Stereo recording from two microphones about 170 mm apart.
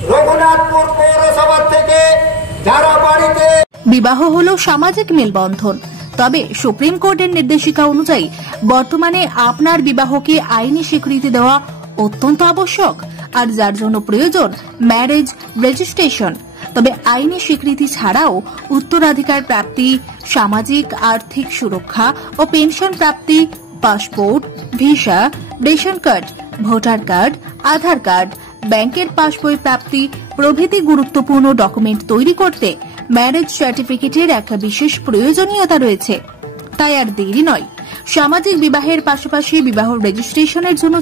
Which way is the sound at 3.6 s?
20° right (ahead or behind).